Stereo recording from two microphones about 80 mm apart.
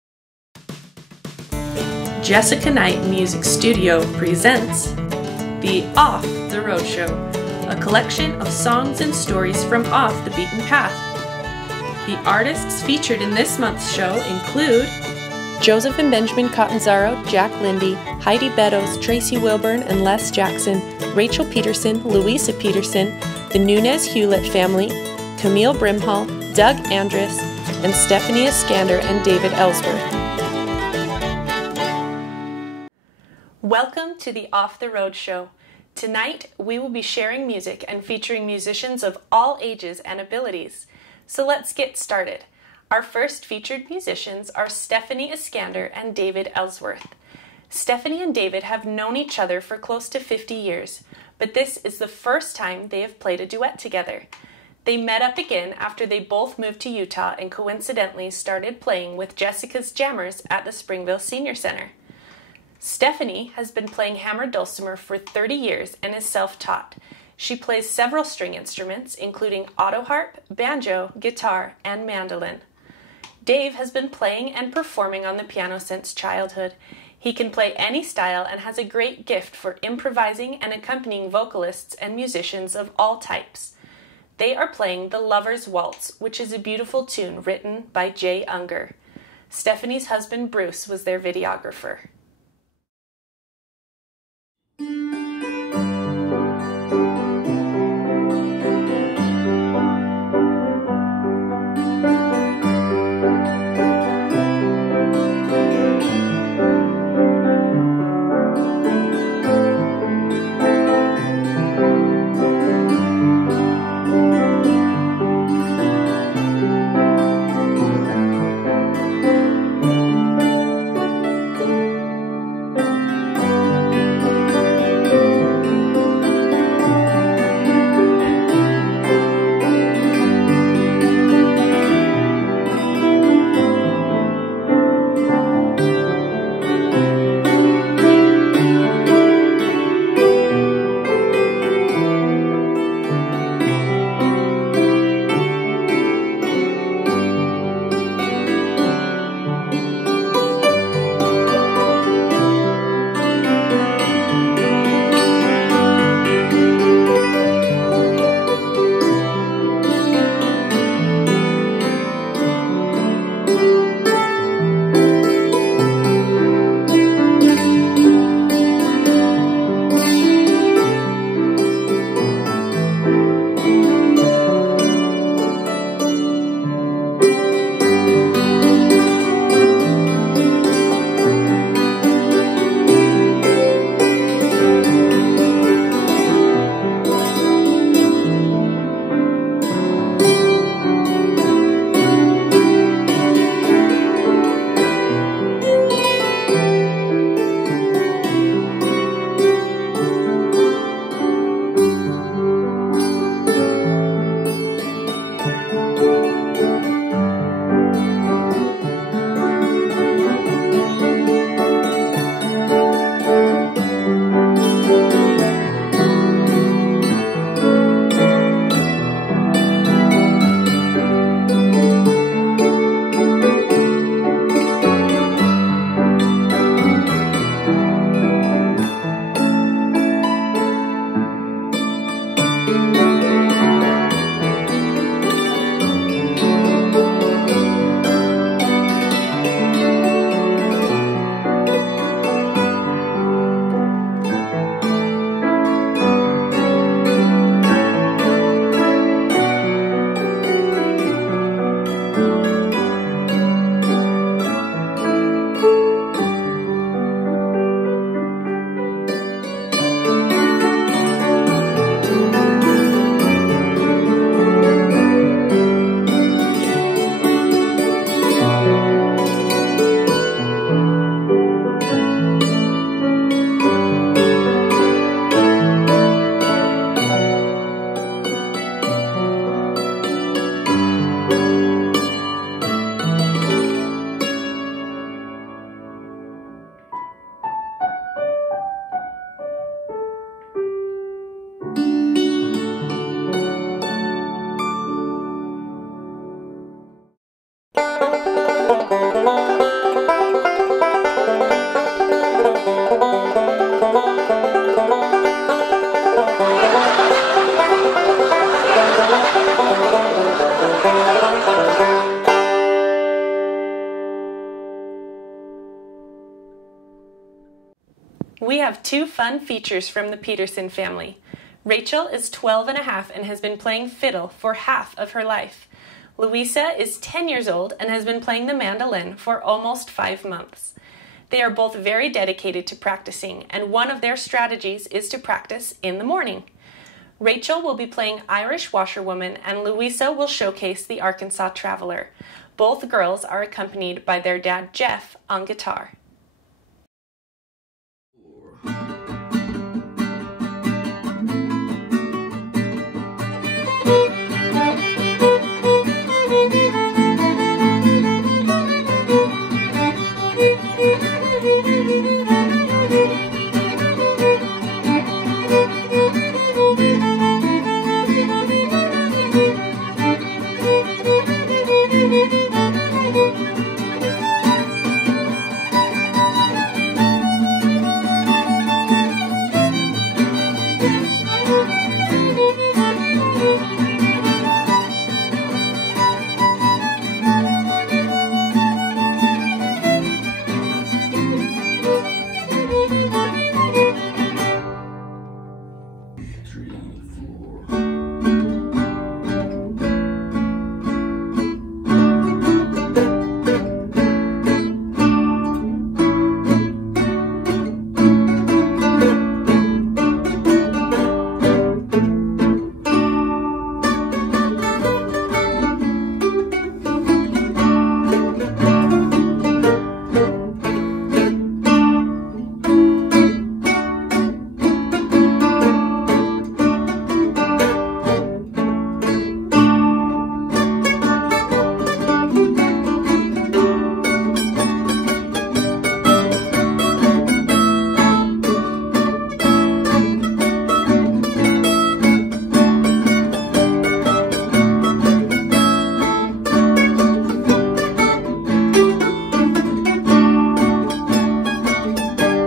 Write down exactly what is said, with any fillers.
Jessica Knight Music Studio presents the Off the Road Show, a collection of songs and stories from off the beaten path. The artists featured in this month's show include Joseph and Benjamin Catanzaro, Jack Lindy, Heidi Beddoes, Tracy Wilburn and Les Jackson, Rachel Peterson, Louisa Peterson, the Nunez-Hewlett family, Camille Brimhall, Doug Andrus, and Stephanie Iskander and David Ellsworth. Welcome to the Off the Road Show. Tonight we will be sharing music and featuring musicians of all ages and abilities. So let's get started. Our first featured musicians are Stephanie Iskander and David Ellsworth. Stephanie and David have known each other for close to fifty years, but this is the first time they have played a duet together. They met up again after they both moved to Utah and coincidentally started playing with Jessica's Jammers at the Springville Senior Center. Stephanie has been playing hammered dulcimer for thirty years and is self-taught. She plays several string instruments, including autoharp, banjo, guitar, and mandolin. Dave has been playing and performing on the piano since childhood. He can play any style and has a great gift for improvising and accompanying vocalists and musicians of all types. They are playing The Lover's Waltz, which is a beautiful tune written by Jay Unger. Stephanie's husband Bruce was their videographer. We have two fun features from the Peterson family. Rachel is twelve and a half and has been playing fiddle for half of her life. Louisa is ten years old and has been playing the mandolin for almost five months. They are both very dedicated to practicing, and one of their strategies is to practice in the morning. Rachel will be playing Irish Washerwoman and Louisa will showcase the Arkansas Traveler. Both girls are accompanied by their dad Jeff on guitar.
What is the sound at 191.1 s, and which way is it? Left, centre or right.
Music, left.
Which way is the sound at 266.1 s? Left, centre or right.
Left.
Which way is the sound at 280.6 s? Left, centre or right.
Centre.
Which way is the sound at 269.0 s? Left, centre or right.
Centre.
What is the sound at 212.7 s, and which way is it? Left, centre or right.
Music, left.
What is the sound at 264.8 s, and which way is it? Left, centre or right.
Music, left.